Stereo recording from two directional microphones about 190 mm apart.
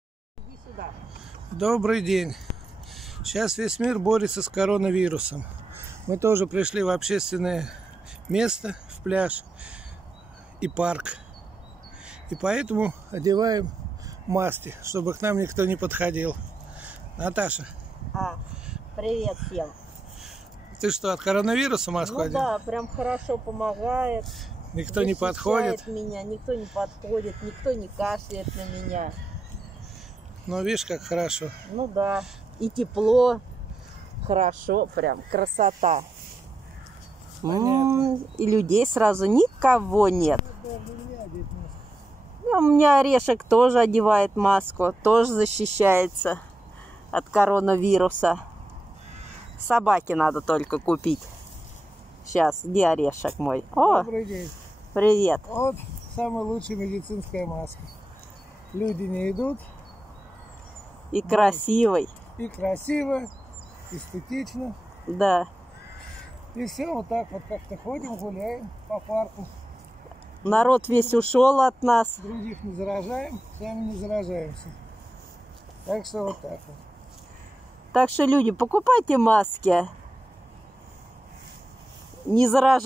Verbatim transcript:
Иди сюда. Добрый день. Сейчас весь мир борется с коронавирусом. Мы тоже пришли в общественное место, в пляж и парк. И поэтому одеваем маски, чтобы к нам никто не подходил. Наташа. А, привет всем. Ты что, от коронавируса маску ну, одел? Да, прям хорошо помогает. Никто не подходит? Меня, никто не подходит, никто не кашляет на меня. Ну, видишь, как хорошо. Ну да, и тепло, хорошо, прям красота. М-м, и людей сразу никого нет. Ну, у меня Орешек тоже одевает маску, тоже защищается от коронавируса. Собаке надо только купить. Сейчас, где Орешек мой? О, добрый день. Привет. Вот самая лучшая медицинская маска. Люди не идут. И красивый. И красиво, эстетично. Да. И все, вот так вот как-то ходим, гуляем по парку. Народ весь ушел от нас. Других не заражаем, сами не заражаемся. Так что вот так вот. Так что, люди, покупайте маски. Не заражайте.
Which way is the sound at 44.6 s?
10° right (ahead or behind).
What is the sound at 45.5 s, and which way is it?
Speech, 35° right (ahead or behind).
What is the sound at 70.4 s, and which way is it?
Speech, 10° left (ahead or behind).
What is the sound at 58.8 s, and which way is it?
Speech, 10° left (ahead or behind).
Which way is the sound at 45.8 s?
10° right (ahead or behind).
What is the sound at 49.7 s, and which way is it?
Speech, 5° right (ahead or behind).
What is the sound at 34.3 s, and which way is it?
Speech, 40° right (ahead or behind).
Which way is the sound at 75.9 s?
Centre (ahead or behind).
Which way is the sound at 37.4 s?
20° right (ahead or behind).